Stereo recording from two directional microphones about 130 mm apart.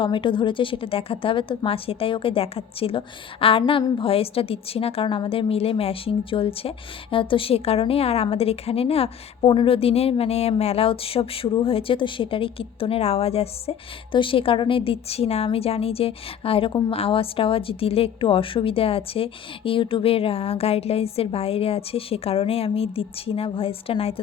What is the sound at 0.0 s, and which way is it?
A woman's voice, 40° left (ahead or behind).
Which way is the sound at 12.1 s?
40° left (ahead or behind).